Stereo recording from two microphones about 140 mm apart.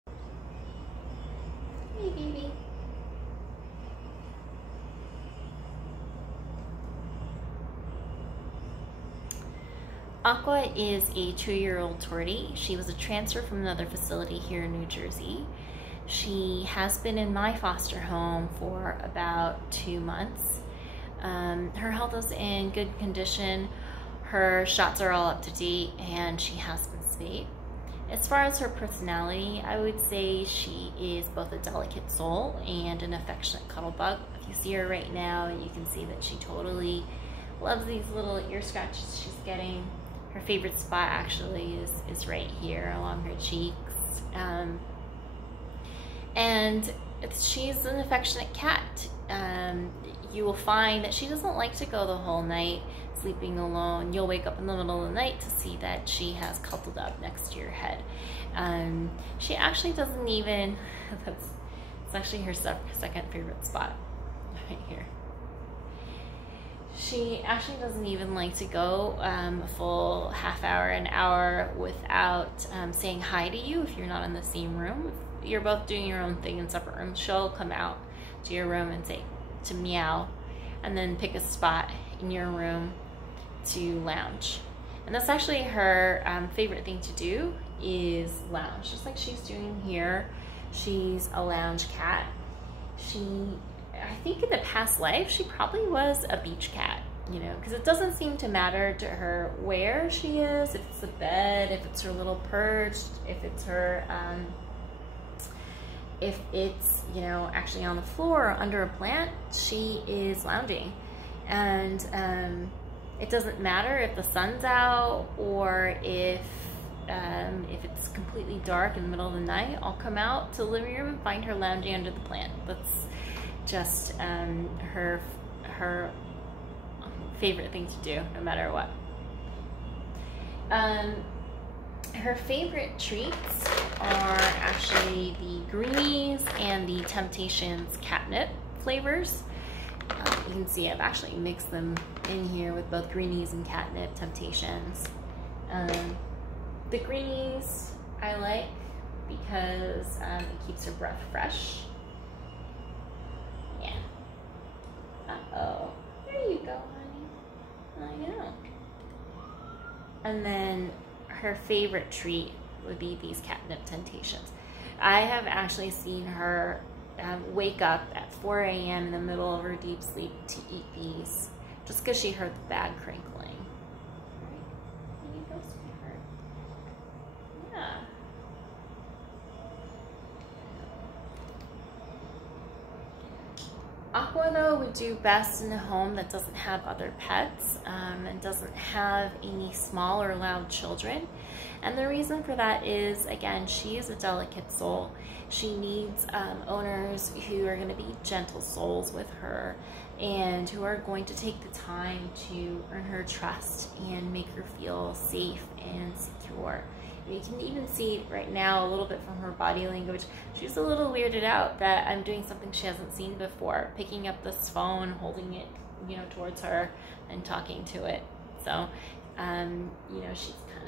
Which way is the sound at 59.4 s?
10° right (ahead or behind).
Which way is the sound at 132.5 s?
Centre (ahead or behind).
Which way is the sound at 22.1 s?
10° right (ahead or behind).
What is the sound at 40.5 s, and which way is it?
A woman's voice, 10° right (ahead or behind).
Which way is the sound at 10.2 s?
10° right (ahead or behind).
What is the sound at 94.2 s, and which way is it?
A woman's voice, 15° right (ahead or behind).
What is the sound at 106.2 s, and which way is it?
A woman's voice, 15° right (ahead or behind).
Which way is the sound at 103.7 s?
10° right (ahead or behind).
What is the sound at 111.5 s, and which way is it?
A woman's voice, 20° right (ahead or behind).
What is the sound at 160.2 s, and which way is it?
A woman's voice, 20° right (ahead or behind).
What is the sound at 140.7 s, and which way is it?
A woman's voice, 20° right (ahead or behind).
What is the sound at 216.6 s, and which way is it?
A woman's voice, 15° right (ahead or behind).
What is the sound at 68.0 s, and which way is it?
A woman's voice, 10° right (ahead or behind).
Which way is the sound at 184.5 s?
20° right (ahead or behind).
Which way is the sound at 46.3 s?
10° right (ahead or behind).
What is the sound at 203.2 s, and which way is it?
A woman's voice, 15° right (ahead or behind).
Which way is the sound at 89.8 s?
10° right (ahead or behind).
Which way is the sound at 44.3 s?
10° right (ahead or behind).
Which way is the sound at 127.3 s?
10° right (ahead or behind).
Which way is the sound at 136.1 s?
10° right (ahead or behind).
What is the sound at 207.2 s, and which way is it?
A woman's voice, 20° right (ahead or behind).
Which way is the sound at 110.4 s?
15° right (ahead or behind).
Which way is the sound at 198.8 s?
10° right (ahead or behind).